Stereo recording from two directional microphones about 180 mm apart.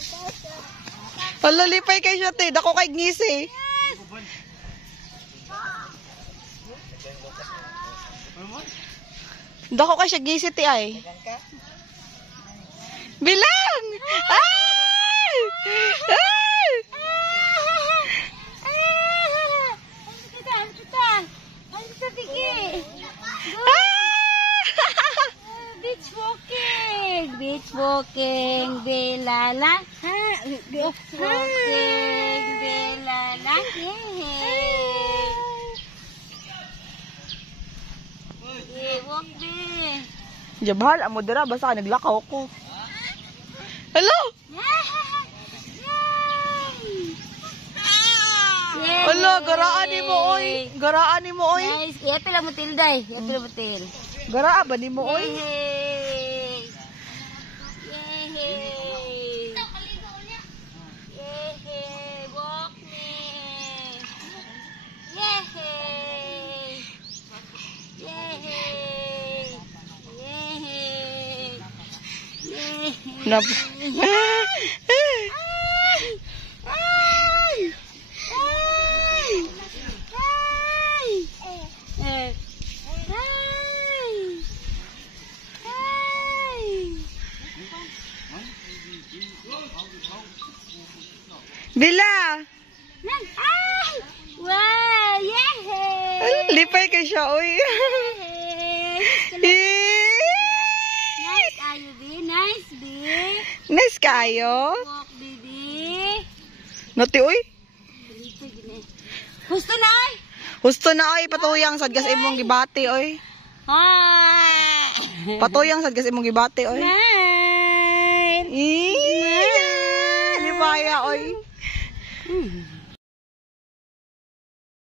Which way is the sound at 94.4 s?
20° left (ahead or behind).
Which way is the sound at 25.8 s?
30° left (ahead or behind).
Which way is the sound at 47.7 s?
25° left (ahead or behind).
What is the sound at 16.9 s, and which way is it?
Whimper, 25° left (ahead or behind).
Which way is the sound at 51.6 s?
20° left (ahead or behind).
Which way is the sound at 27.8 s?
25° left (ahead or behind).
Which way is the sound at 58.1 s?
20° left (ahead or behind).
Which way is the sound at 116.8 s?
35° left (ahead or behind).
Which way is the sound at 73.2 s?
10° left (ahead or behind).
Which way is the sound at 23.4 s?
5° right (ahead or behind).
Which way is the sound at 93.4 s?
10° left (ahead or behind).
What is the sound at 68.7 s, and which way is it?
Baby cry, 20° left (ahead or behind).